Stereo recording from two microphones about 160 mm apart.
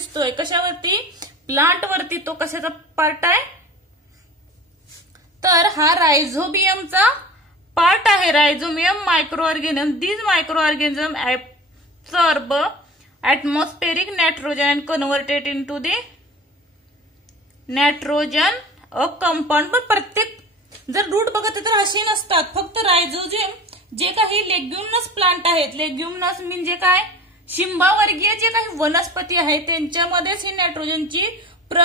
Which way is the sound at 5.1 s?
20° right (ahead or behind).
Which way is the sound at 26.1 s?
20° right (ahead or behind).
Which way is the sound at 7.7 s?
Centre (ahead or behind).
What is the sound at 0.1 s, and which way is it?
A woman's voice, 30° right (ahead or behind).